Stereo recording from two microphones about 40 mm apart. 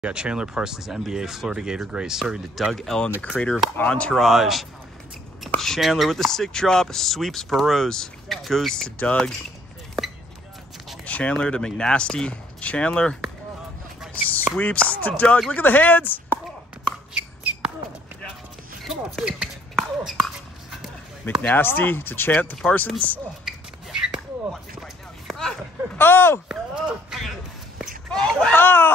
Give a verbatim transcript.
We got Chandler Parsons, N B A Florida Gator great, serving to Doug Ellen, the creator of Entourage. Chandler with the sick drop, sweeps Burrows, goes to Doug. Chandler to McNasty. Chandler sweeps to Doug. Look at the hands. McNasty to Chant to Parsons. Oh! Oh!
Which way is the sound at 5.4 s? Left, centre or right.
Centre.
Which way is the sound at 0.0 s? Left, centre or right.
Right.